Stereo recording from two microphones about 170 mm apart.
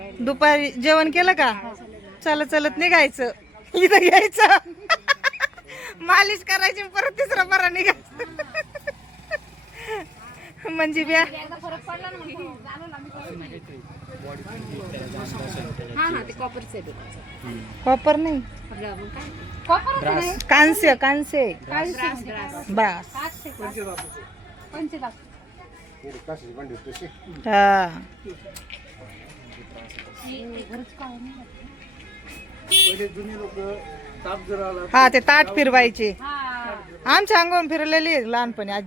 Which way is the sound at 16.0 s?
55° right (ahead or behind).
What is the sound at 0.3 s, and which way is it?
A woman's voice, 5° right (ahead or behind).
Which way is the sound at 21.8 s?
60° right (ahead or behind).